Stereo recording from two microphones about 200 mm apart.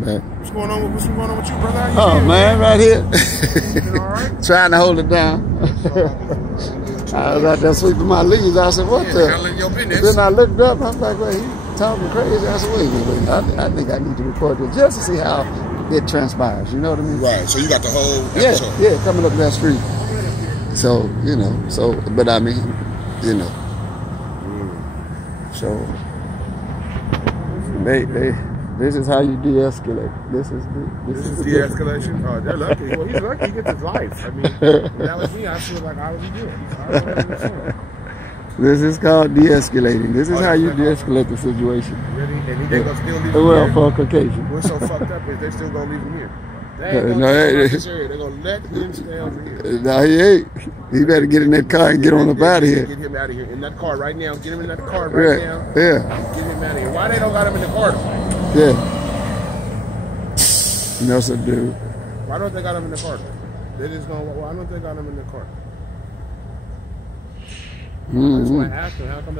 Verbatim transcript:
What's going on? What's going on with you, brother? How you oh doing, man, man, right here. You all right? Trying to hold it down. I was out there sweeping my leaves. I said, "What yeah, the?" Your business. Then I looked up. I was like, "Wait, he talking crazy." I said, "Wait a minute. I, I think I need to report this just to see how it transpires." You know what I mean? Right. So you got the whole episode. Yeah, yeah, coming up that street. So you know, so but I mean, you know, so they they. This is how you de-escalate. This is the, this, this is, is de-escalation. Oh, they're lucky. Well, he's lucky he gets his life. I mean, if that was me, I feel like I was doing. I don't know what this is called de-escalating. This is oh, how you de-escalate the situation. Really? And he gonna still leave him well, here? For Caucasian. What's so fucked up is they're still gonna leave him here. They ain't no, no, this area. They're gonna let him stay over here. No, he ain't. He better get in that car and get on up out of here. Get him out of here. In that car right now. Get him in that car right yeah. now. Yeah. Get him out of here. Why they don't got him in the car though? Yeah. No, sir, dude. Why don't they got him in the car? They just gonna. Why don't they got him in the car? Mm-hmm. I just want to ask them how come.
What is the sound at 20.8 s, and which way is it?
A man's voice, centre (ahead or behind).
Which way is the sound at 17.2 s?
45° left (ahead or behind).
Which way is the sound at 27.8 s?
10° left (ahead or behind).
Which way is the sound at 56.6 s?
25° right (ahead or behind).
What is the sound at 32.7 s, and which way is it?
Speech, 15° left (ahead or behind).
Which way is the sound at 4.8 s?
25° left (ahead or behind).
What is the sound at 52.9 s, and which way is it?
Speech, 20° right (ahead or behind).